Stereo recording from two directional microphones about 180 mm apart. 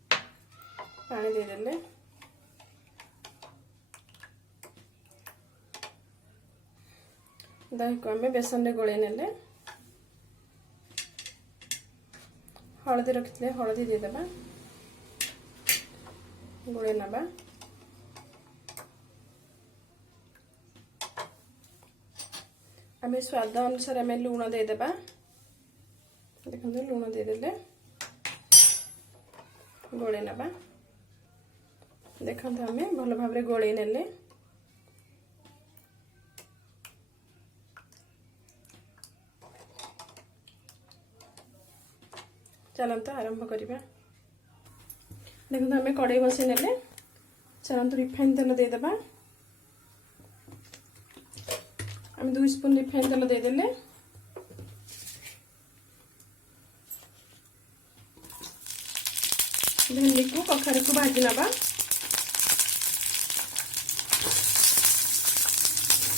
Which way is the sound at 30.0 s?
10° right (ahead or behind).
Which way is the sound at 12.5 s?
20° right (ahead or behind).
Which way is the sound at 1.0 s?
15° right (ahead or behind).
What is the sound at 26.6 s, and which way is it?
A woman's voice, 20° right (ahead or behind).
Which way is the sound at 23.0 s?
15° right (ahead or behind).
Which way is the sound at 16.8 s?
20° right (ahead or behind).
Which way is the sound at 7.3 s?
15° right (ahead or behind).